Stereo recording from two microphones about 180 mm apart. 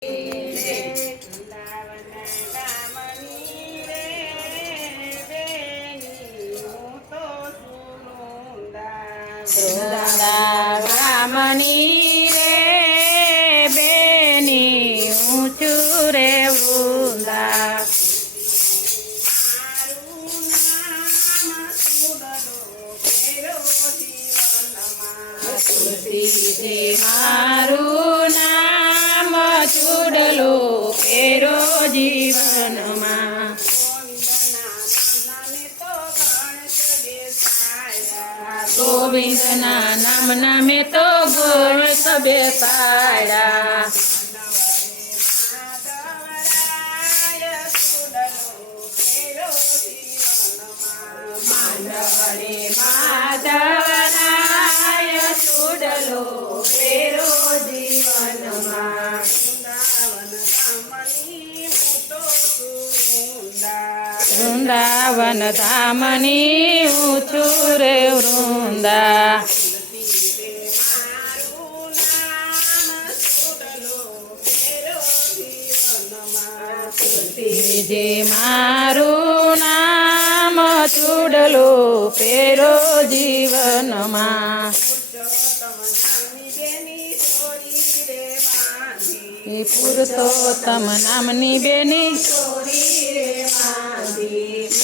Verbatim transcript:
વૃંદાવનની રે બેની ઊંચું રે વૃંદા મારું નામ ચૂડલો કેરો જીવનમાં ગોવિંદના નામ નામે તો ગણેશ બેસાડ્યા માંડવડે માધવરાય ચૂડલો કેરો જીવનમાં વૃંદાવન ધામની ઊંચું રે વૃંદા જે મારું નામ ચૂડલો પેરો જીવનમાં પુરુષોત્તમ નામની બેની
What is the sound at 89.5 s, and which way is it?
Speech, 15° left (ahead or behind).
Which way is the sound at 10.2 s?
20° left (ahead or behind).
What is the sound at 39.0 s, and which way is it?
Music, 25° left (ahead or behind).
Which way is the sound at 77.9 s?
Centre (ahead or behind).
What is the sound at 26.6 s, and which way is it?
Music, 20° left (ahead or behind).